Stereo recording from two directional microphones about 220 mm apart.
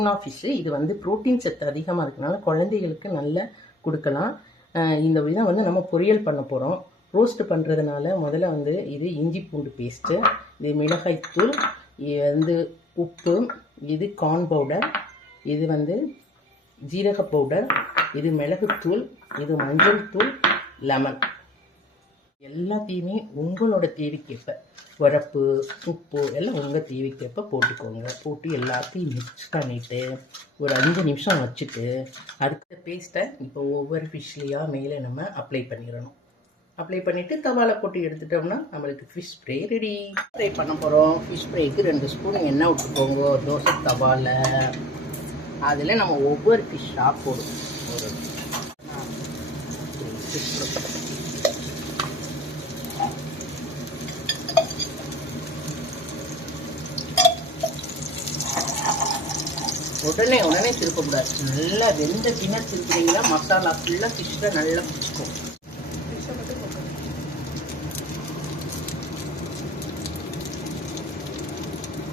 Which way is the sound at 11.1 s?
25° left (ahead or behind).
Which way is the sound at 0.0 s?
20° left (ahead or behind).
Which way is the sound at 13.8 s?
30° left (ahead or behind).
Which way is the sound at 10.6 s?
30° left (ahead or behind).